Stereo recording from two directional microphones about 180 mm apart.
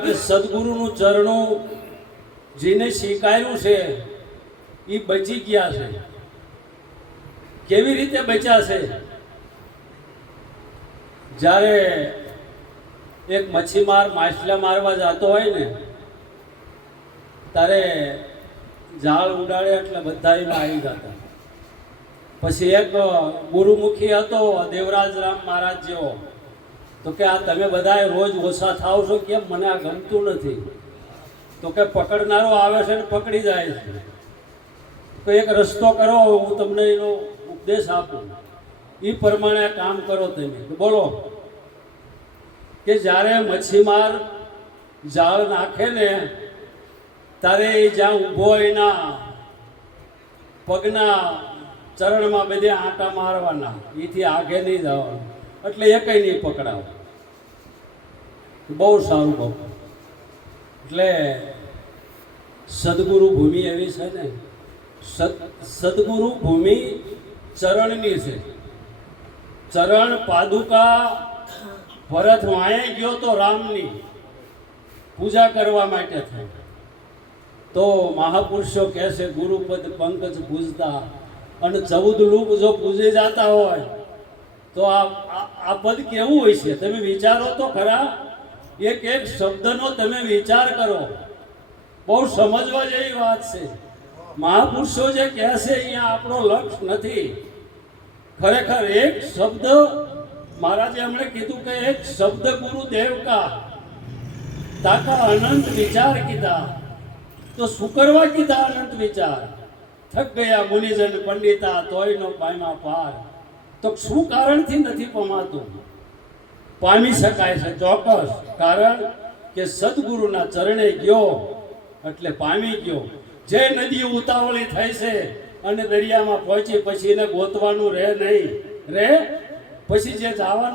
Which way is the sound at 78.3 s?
40° right (ahead or behind).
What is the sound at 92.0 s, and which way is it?
A man's voice, 40° right (ahead or behind).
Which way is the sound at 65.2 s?
45° right (ahead or behind).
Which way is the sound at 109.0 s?
40° right (ahead or behind).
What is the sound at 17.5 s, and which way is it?
Speech, 40° right (ahead or behind).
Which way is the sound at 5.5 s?
45° right (ahead or behind).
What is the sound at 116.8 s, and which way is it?
A man's voice, 40° right (ahead or behind).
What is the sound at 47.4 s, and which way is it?
A man's voice, 40° right (ahead or behind).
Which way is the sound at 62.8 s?
40° right (ahead or behind).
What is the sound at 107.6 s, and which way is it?
A man's voice, 40° right (ahead or behind).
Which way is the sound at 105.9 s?
40° right (ahead or behind).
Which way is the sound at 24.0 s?
40° right (ahead or behind).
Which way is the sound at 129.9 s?
40° right (ahead or behind).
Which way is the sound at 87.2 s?
45° right (ahead or behind).